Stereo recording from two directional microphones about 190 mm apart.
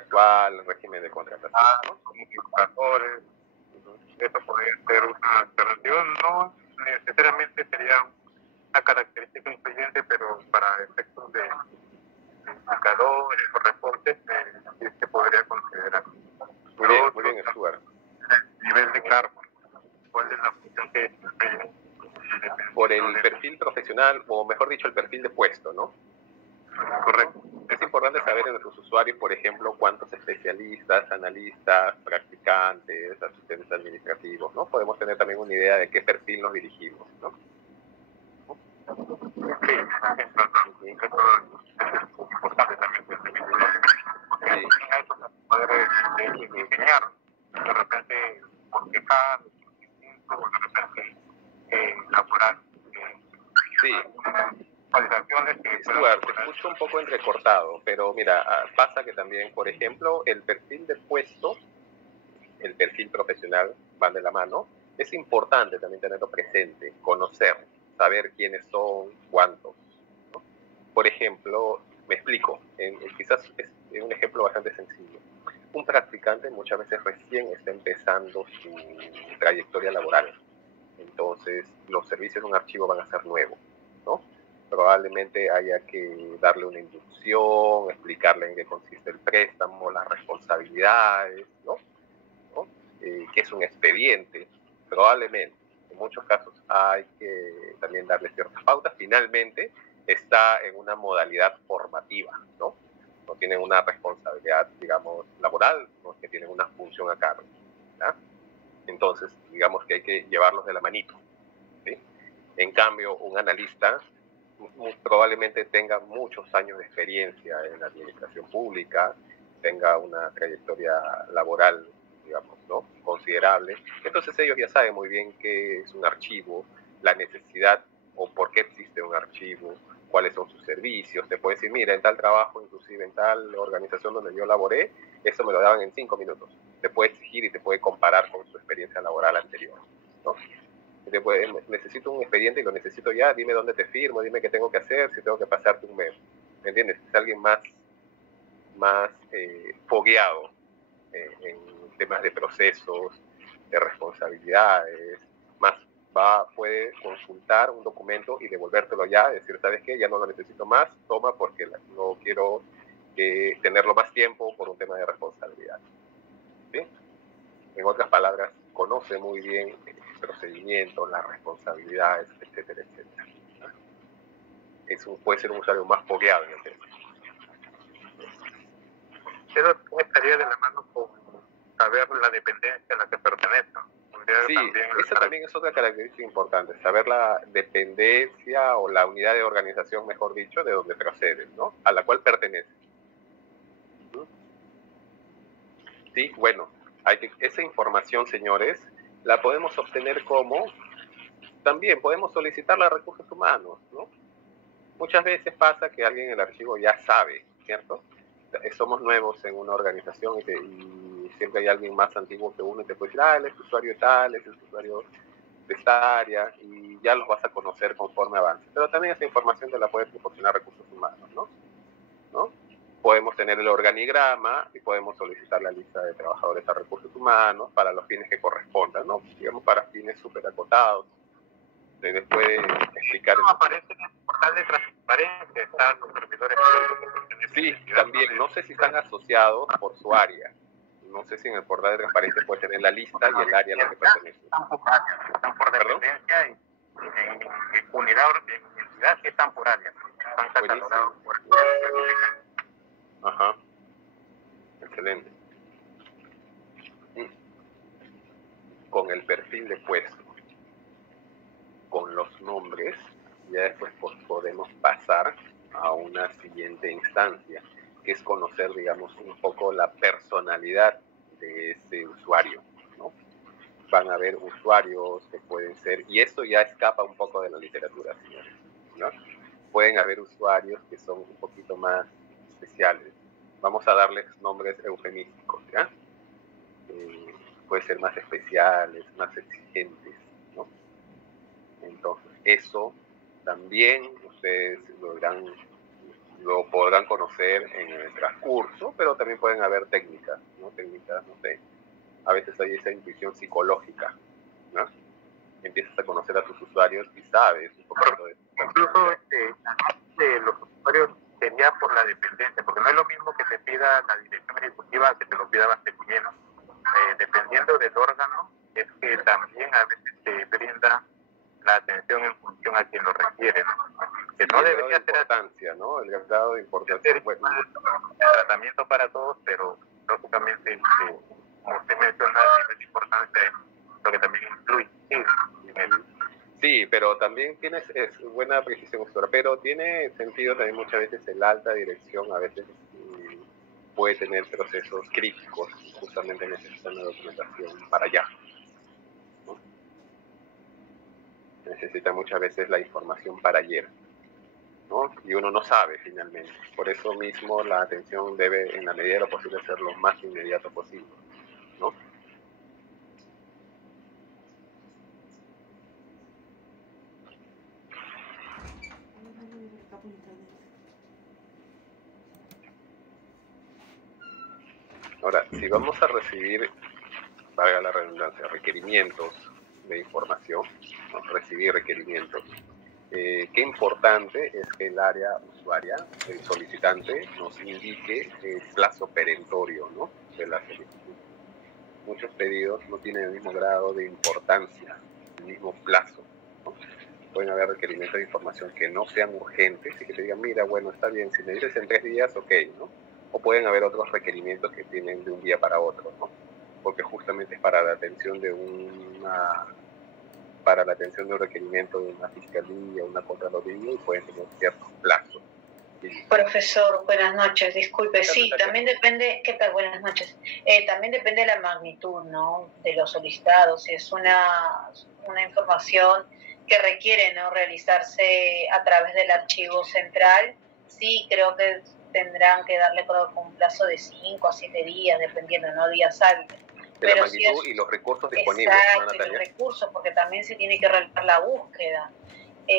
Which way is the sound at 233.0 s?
45° right (ahead or behind).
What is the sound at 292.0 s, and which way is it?
Speech, 45° right (ahead or behind).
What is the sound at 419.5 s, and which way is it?
A woman's voice, 60° right (ahead or behind).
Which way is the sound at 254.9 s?
45° right (ahead or behind).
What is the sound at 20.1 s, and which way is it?
A man's voice, 40° right (ahead or behind).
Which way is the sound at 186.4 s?
45° right (ahead or behind).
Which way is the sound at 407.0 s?
60° right (ahead or behind).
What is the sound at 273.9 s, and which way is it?
Speech, 45° right (ahead or behind).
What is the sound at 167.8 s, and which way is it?
A man's voice, 45° right (ahead or behind).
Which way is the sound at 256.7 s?
40° right (ahead or behind).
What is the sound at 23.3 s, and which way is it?
Speech, 45° right (ahead or behind).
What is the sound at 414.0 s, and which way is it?
Speech, 55° right (ahead or behind).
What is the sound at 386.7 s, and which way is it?
Speech, 60° right (ahead or behind).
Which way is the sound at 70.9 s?
45° right (ahead or behind).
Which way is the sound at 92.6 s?
45° right (ahead or behind).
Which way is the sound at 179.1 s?
40° right (ahead or behind).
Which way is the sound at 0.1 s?
45° right (ahead or behind).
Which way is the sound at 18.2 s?
45° right (ahead or behind).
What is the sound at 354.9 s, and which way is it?
A man's voice, 45° right (ahead or behind).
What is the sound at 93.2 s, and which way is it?
Speech, 45° right (ahead or behind).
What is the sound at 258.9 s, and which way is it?
Speech, 45° right (ahead or behind).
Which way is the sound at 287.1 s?
45° right (ahead or behind).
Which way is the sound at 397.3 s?
60° right (ahead or behind).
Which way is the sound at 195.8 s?
45° right (ahead or behind).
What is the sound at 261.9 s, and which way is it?
Speech, 45° right (ahead or behind).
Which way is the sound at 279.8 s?
45° right (ahead or behind).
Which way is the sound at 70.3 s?
45° right (ahead or behind).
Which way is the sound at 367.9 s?
40° right (ahead or behind).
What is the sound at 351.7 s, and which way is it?
A man's voice, 45° right (ahead or behind).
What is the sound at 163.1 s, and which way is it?
Radio, 45° right (ahead or behind).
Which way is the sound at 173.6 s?
45° right (ahead or behind).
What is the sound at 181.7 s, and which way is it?
Speech, 45° right (ahead or behind).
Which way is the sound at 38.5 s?
45° right (ahead or behind).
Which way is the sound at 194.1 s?
45° right (ahead or behind).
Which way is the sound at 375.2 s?
45° right (ahead or behind).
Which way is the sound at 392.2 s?
60° right (ahead or behind).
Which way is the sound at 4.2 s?
45° right (ahead or behind).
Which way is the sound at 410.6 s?
55° right (ahead or behind).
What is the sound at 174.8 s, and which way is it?
Radio, 45° right (ahead or behind).